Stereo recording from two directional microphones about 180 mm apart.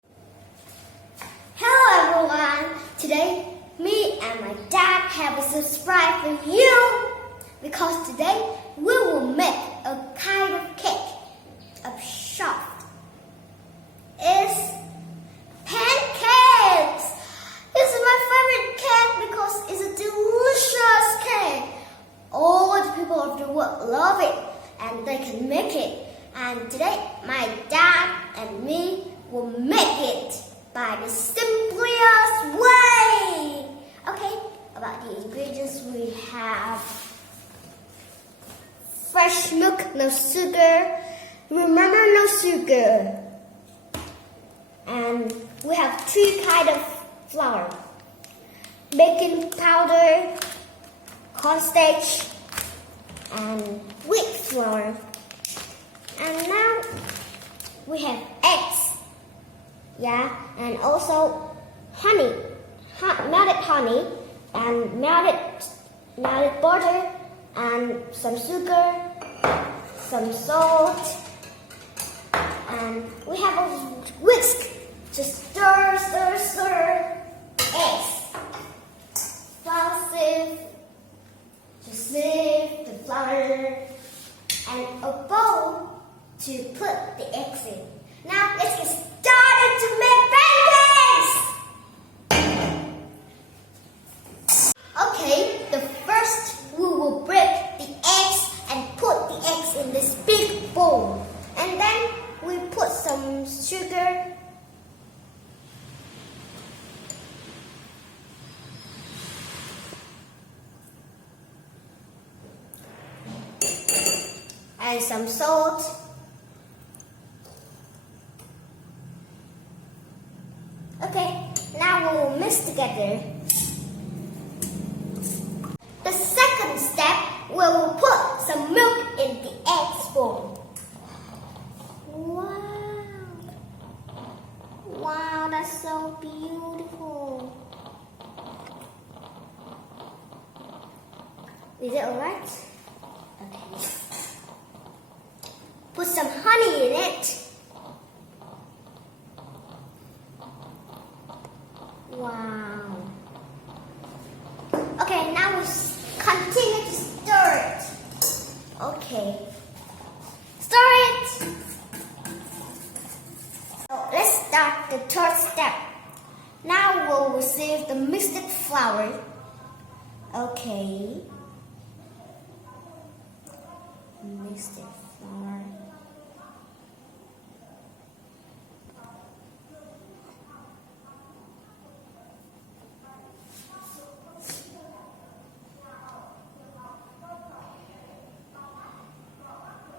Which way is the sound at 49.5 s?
50° left (ahead or behind).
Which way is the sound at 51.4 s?
45° left (ahead or behind).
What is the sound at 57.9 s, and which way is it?
A child's voice, 30° left (ahead or behind).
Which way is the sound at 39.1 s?
30° left (ahead or behind).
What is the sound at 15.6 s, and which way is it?
Child singing, centre (ahead or behind).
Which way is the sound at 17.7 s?
Centre (ahead or behind).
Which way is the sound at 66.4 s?
25° left (ahead or behind).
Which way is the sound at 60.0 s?
45° left (ahead or behind).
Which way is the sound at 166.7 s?
Centre (ahead or behind).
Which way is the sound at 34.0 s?
5° right (ahead or behind).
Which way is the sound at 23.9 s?
Centre (ahead or behind).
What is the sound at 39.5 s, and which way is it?
A woman's voice, 45° left (ahead or behind).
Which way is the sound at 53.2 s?
10° right (ahead or behind).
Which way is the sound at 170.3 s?
5° left (ahead or behind).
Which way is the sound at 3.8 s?
Centre (ahead or behind).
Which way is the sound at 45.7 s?
40° left (ahead or behind).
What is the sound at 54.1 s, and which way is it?
A woman's voice, 35° left (ahead or behind).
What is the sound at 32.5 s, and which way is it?
Child singing, centre (ahead or behind).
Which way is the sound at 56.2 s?
35° left (ahead or behind).